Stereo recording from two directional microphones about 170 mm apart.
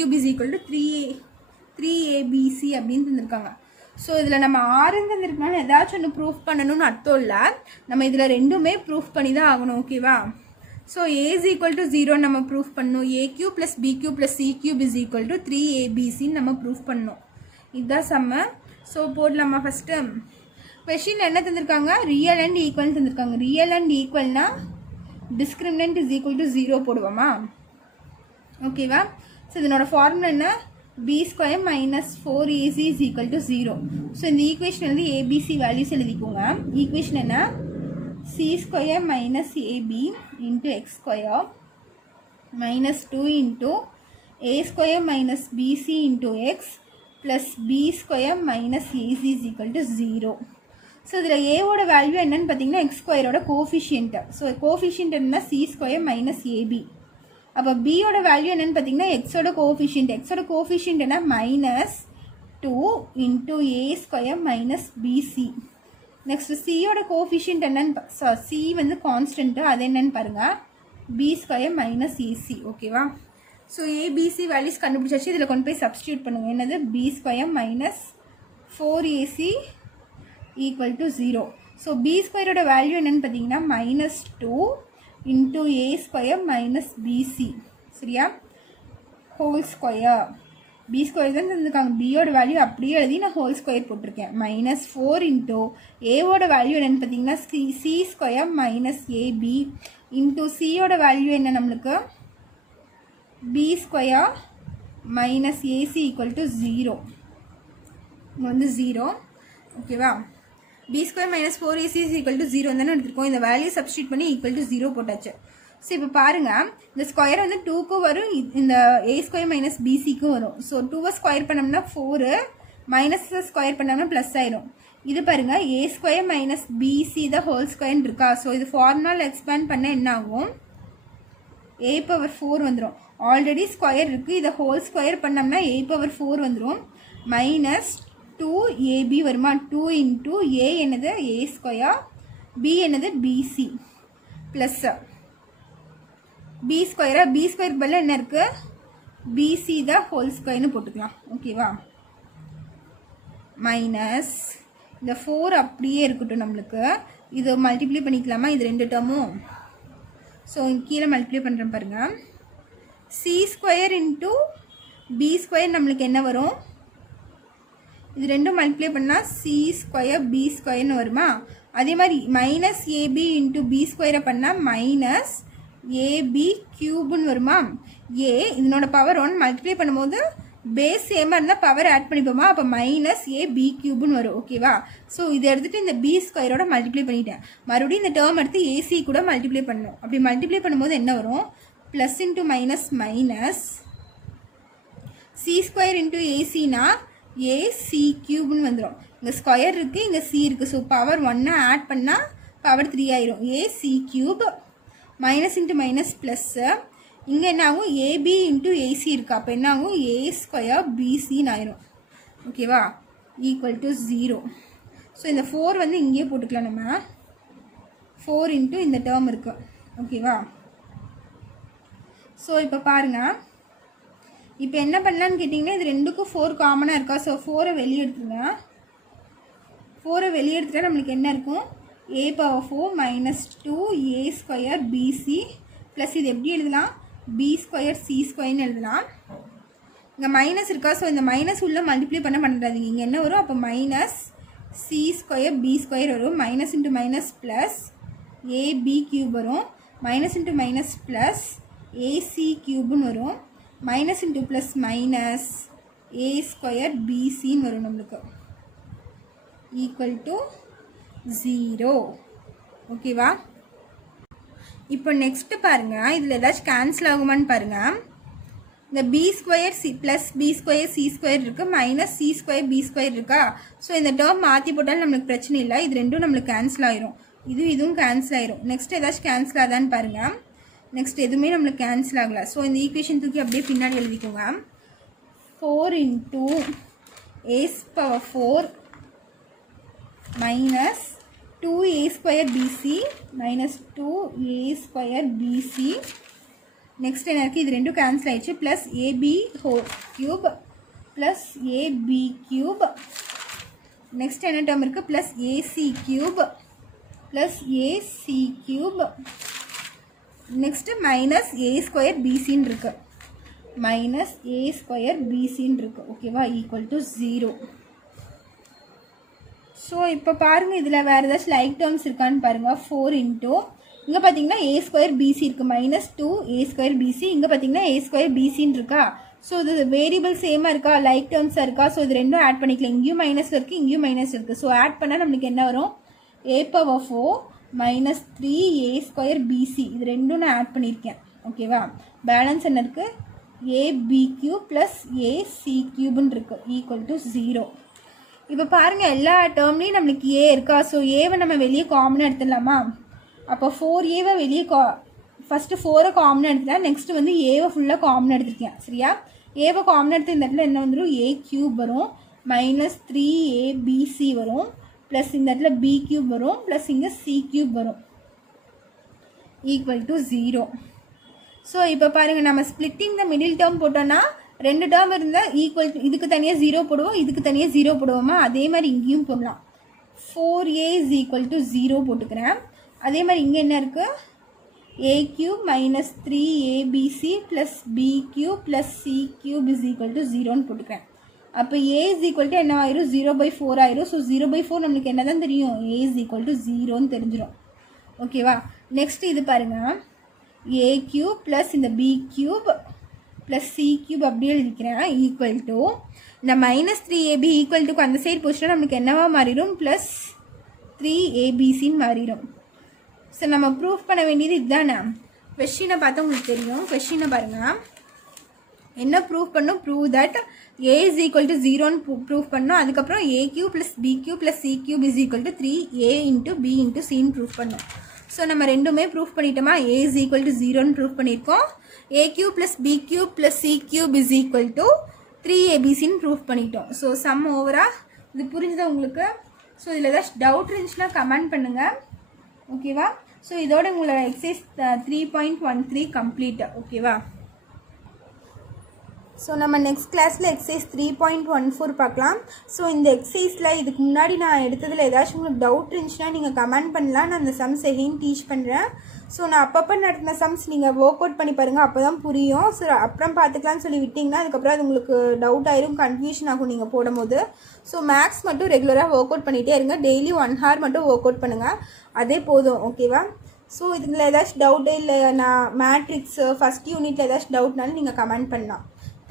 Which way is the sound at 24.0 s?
45° right (ahead or behind).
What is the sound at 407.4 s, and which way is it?
A woman's voice, 55° right (ahead or behind).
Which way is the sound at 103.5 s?
45° right (ahead or behind).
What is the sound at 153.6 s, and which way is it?
A woman's voice, 55° right (ahead or behind).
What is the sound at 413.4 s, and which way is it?
A woman's voice, 45° right (ahead or behind).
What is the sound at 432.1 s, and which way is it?
A woman's voice, 70° right (ahead or behind).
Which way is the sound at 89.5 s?
40° right (ahead or behind).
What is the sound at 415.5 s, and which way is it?
A woman's voice, 85° right.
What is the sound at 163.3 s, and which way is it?
A woman's voice, 60° right (ahead or behind).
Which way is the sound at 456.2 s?
30° right (ahead or behind).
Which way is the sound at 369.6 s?
55° right (ahead or behind).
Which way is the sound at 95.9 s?
50° right (ahead or behind).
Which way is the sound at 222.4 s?
50° right (ahead or behind).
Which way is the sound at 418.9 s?
60° right (ahead or behind).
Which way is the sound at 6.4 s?
85° right.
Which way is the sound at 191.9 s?
50° right (ahead or behind).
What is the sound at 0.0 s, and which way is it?
A woman's voice, 80° right.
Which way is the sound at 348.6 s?
50° right (ahead or behind).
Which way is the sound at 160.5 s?
55° right (ahead or behind).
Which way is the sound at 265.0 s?
65° right (ahead or behind).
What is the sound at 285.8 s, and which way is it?
Speech, 40° right (ahead or behind).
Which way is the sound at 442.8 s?
50° right (ahead or behind).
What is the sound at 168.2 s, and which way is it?
A woman's voice, 55° right (ahead or behind).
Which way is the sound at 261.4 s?
60° right (ahead or behind).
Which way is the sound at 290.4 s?
50° right (ahead or behind).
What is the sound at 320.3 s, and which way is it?
A woman's voice, 50° right (ahead or behind).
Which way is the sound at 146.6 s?
55° right (ahead or behind).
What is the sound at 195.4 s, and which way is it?
A woman's voice, 50° right (ahead or behind).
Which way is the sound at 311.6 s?
55° right (ahead or behind).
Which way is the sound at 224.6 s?
50° right (ahead or behind).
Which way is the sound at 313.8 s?
45° right (ahead or behind).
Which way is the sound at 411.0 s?
45° right (ahead or behind).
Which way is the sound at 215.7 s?
55° right (ahead or behind).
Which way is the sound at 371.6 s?
45° right (ahead or behind).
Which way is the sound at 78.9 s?
45° right (ahead or behind).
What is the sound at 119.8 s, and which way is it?
A woman's voice, 55° right (ahead or behind).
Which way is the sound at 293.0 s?
40° right (ahead or behind).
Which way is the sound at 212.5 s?
65° right (ahead or behind).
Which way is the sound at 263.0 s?
65° right (ahead or behind).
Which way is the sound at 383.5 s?
45° right (ahead or behind).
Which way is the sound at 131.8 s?
50° right (ahead or behind).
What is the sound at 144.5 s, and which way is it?
A woman's voice, 55° right (ahead or behind).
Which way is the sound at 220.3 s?
50° right (ahead or behind).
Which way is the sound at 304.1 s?
55° right (ahead or behind).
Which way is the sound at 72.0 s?
45° right (ahead or behind).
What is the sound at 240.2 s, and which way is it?
A woman's voice, 60° right (ahead or behind).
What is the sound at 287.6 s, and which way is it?
Speech, 55° right (ahead or behind).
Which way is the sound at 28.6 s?
55° right (ahead or behind).